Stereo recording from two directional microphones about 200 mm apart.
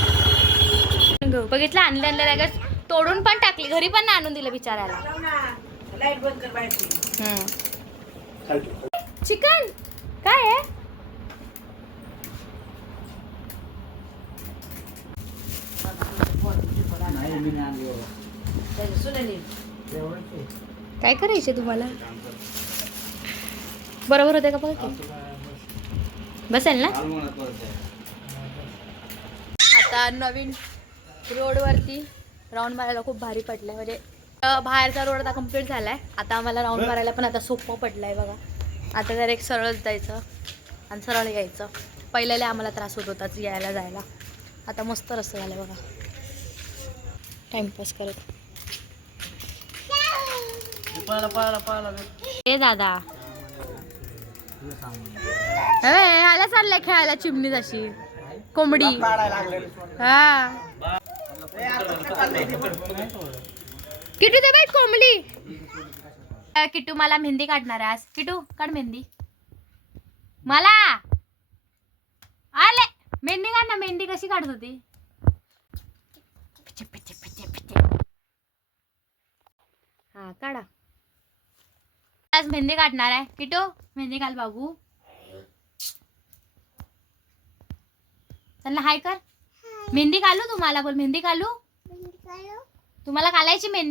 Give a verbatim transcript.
गहू बघितलं आणले आणले लगेच तोडून पण टाकली, घरी पण नाही आणून दिलं बिचारायला. चिकन काय आहे? काय करायचे तुम्हाला? बरोबर होते का बघ, बसेल ना. आता नवीन रोडवरती राऊंड मारायला खूप भारी पडलाय, म्हणजे बाहेरचा रोड आता कम्प्लीट झालाय. आता आम्हाला राऊंड मारायला पण आता सोपं पडलाय बघा. आता जर एक सरळ जायचं आणि सरळ यायचं. पहिल्याला आम्हाला त्रास होत होताच यायला जायला, आता मस्त रस्ता झाला बघा. टाइमपास करत ए दादा ह्याला चाललंय खेळायला चिमणी तशी कोंबडी. हा किटू दे बाई कोंबडी. किटू मला मेहंदी काढणार आहे आज. किटू काढ मेहंदी. मला आले मेहंदी काढ ना. मेहंदी कशी काढत होती? हा काढा. आज मेहंदी काढणार आहे. किटू मेहंदी काढ बाबू. त्यांना हाय कर. मेहंदी काढू तुम्हाला? बोल मेहंदी काढू तुम्हाला. काढायची मेहंदी.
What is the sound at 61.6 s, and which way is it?
Speech, 45° left (ahead or behind).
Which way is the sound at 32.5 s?
10° left (ahead or behind).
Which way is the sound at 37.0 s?
20° right (ahead or behind).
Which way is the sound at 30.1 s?
20° right (ahead or behind).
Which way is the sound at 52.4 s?
25° left (ahead or behind).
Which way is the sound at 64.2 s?
40° left (ahead or behind).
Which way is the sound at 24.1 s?
5° right (ahead or behind).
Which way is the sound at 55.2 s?
70° left (ahead or behind).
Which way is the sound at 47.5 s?
35° left (ahead or behind).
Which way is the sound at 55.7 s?
20° left (ahead or behind).